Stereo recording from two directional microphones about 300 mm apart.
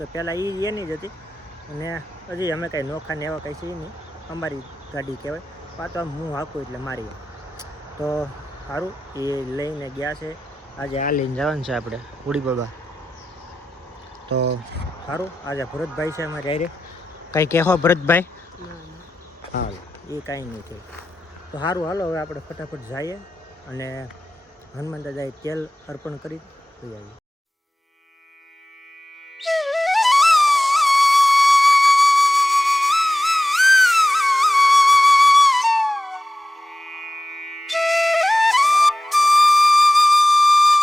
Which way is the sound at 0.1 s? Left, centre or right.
Centre.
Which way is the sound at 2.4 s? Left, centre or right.
Centre.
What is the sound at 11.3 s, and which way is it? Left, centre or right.
Speech, centre.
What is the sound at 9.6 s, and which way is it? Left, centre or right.
Speech, centre.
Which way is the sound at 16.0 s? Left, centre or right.
Centre.